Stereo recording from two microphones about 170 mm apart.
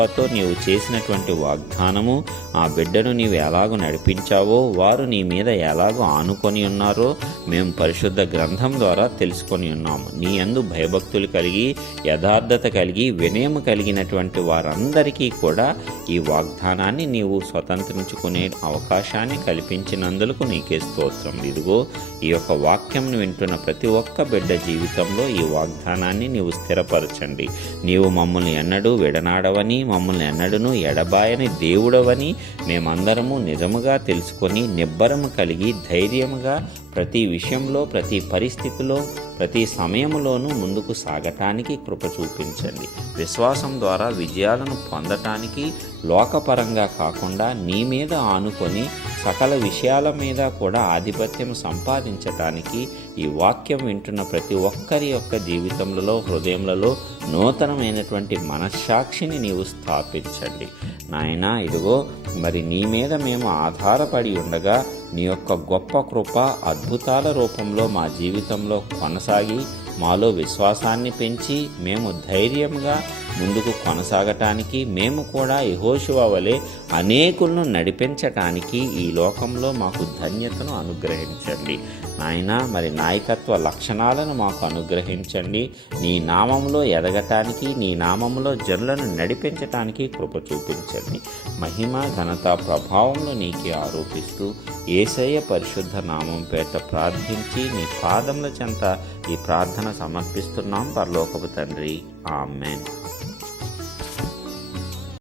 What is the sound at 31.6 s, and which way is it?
Speech, 90° right.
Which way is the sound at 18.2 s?
55° right (ahead or behind).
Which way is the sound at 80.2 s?
20° right (ahead or behind).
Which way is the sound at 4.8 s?
80° right.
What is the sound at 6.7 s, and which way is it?
Speech, 65° right (ahead or behind).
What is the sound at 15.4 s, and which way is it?
Speech, 55° right (ahead or behind).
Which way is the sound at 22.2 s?
65° right (ahead or behind).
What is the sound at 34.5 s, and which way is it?
Speech, 70° right (ahead or behind).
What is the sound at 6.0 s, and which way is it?
Speech, 50° right (ahead or behind).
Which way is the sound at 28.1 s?
90° right.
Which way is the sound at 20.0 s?
70° right (ahead or behind).